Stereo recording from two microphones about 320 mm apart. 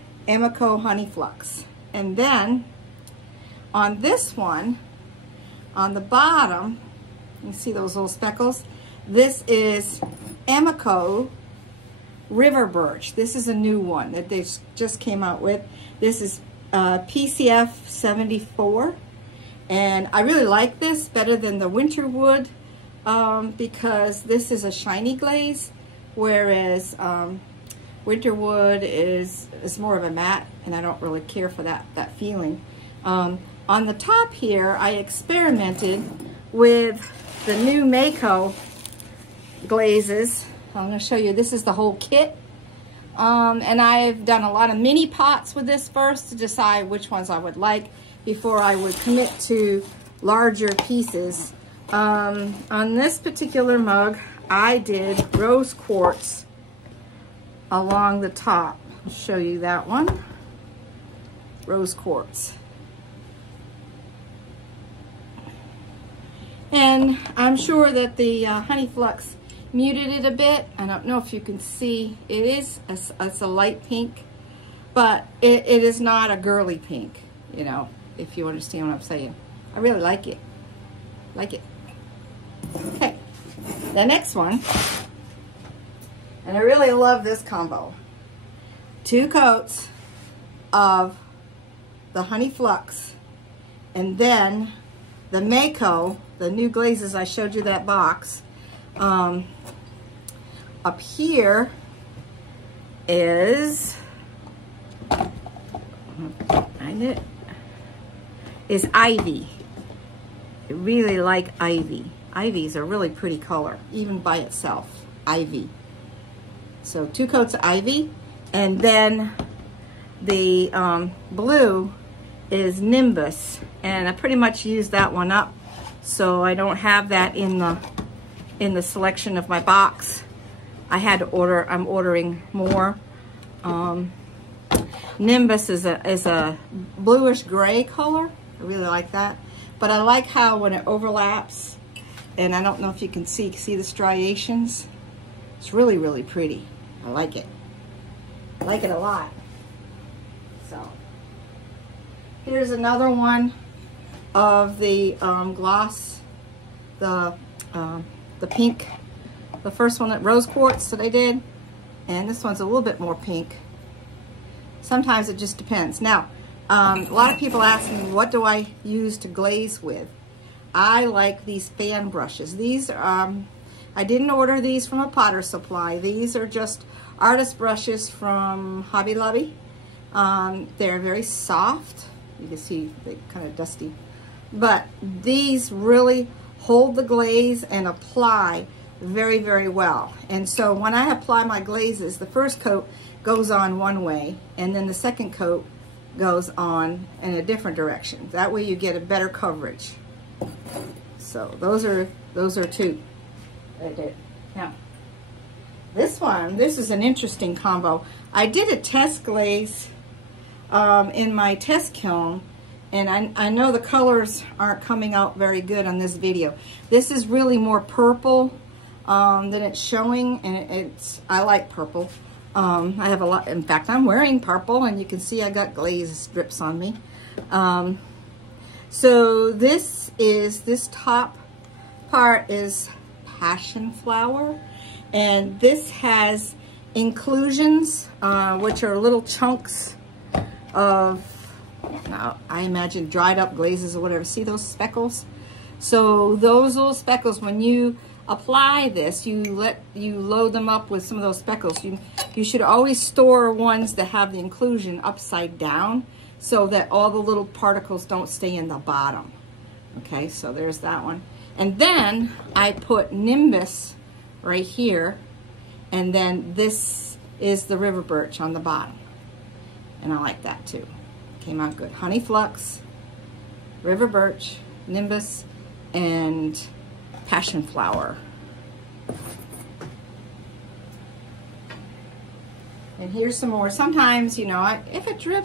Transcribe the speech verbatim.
Emiko Honey Flux. And then on this one, on the bottom, you see those little speckles? This is Emiko River Birch. This is a new one that they just came out with. This is uh, P C F seventy-four. And I really like this better than the Winterwood um, because this is a shiny glaze, whereas um, Winterwood is, is more of a matte, and I don't really care for that, that feeling. Um, on the top here, I experimented with the new Mako glazes. I'm going to show you, this is the whole kit. Um, and I've done a lot of mini pots with this first to decide which ones I would like before I would commit to larger pieces. Um, on this particular mug, I did rose quartz along the top. I'll show you that one. Rose quartz. And I'm sure that the uh, Honey Flux muted it a bit. I don't know if you can see. It is a, it's a light pink, but it, it is not a girly pink, you know, if you understand what I'm saying. I really like it. Like it. Okay. The next one, and I really love this combo. Two coats of the Honey Flux, and then the Mako, the new glazes. I showed you that box. Um, up here is, find it, is Ivy. I really like Ivy. Ivy is a really pretty color, even by itself. Ivy. So two coats of Ivy, and then the um, blue is Nimbus, and I pretty much used that one up, so I don't have that in the in the selection of my box. I had to order. I'm ordering more. Um, Nimbus is a is a bluish gray color. I really like that, but I like how when it overlaps, and I don't know if you can see see the striations. It's really really pretty. I like it. I like it a lot. So here's another one of the um, gloss, the um, the pink, the first one, that rose quartz that I did, and this one's a little bit more pink. Sometimes it just depends. Now, um, a lot of people ask me, what do I use to glaze with? I like these fan brushes. These, um, I didn't order these from a Potter Supply. These are just artist brushes from Hobby Lobby. Um, they're very soft. You can see they're kind of dusty. But these really hold the glaze and apply very, very well. And so when I apply my glazes, the first coat goes on one way, and then the second coat goes on in a different direction. That way you get a better coverage. So those are those are two I did. Now, this one, this is an interesting combo. I did a test glaze um, in my test kiln, and I, I know the colors aren't coming out very good on this video. This is really more purple um, than it's showing, and it, it's, I like purple. Um, I have a lot, in fact, I'm wearing purple, and you can see I got glaze drips on me. Um, so this is, this top part is passion flower, and this has inclusions, uh, which are little chunks of, now, I imagine dried up glazes or whatever. See those speckles? So those little speckles, when you apply this, you let you load them up with some of those speckles. You you should always store ones that have the inclusion upside down so that all the little particles don't stay in the bottom. Okay, so there's that one. And then I put Nimbus right here, and then this is the River Birch on the bottom. And I like that too. Came out good. Honey Flux, River Birch, Nimbus, and Passion Flower. And here's some more. Sometimes, you know, I, if it drips,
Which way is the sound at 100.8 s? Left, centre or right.
Centre.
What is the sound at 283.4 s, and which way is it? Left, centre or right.
A woman's voice, centre.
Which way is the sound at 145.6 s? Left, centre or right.
Centre.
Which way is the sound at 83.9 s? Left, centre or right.
Centre.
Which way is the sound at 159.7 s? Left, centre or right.
Centre.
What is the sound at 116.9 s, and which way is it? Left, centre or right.
A woman's voice, centre.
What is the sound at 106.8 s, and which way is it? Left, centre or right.
Speech, centre.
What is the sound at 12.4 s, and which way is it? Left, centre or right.
A woman's voice, right.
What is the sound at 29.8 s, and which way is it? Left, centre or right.
A woman's voice, centre.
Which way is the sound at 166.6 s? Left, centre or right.
Centre.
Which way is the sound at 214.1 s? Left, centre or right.
Centre.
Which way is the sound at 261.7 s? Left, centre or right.
Centre.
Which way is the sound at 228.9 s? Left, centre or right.
Centre.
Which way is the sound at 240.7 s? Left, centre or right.
Centre.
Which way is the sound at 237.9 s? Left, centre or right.
Centre.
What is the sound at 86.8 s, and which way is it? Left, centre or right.
A woman's voice, centre.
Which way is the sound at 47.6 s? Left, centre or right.
Centre.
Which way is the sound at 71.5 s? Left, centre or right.
Centre.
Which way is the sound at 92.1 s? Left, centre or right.
Centre.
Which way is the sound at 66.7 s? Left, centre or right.
Centre.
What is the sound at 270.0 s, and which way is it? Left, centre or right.
A woman's voice, centre.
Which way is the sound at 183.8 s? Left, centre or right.
Centre.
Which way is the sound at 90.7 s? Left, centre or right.
Centre.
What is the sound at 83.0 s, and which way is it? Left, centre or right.
Dog, centre.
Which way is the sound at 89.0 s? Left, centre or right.
Centre.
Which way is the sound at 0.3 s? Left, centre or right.
Centre.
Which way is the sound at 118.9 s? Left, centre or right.
Centre.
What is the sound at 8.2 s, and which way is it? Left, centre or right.
A woman's voice, centre.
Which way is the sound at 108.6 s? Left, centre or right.
Centre.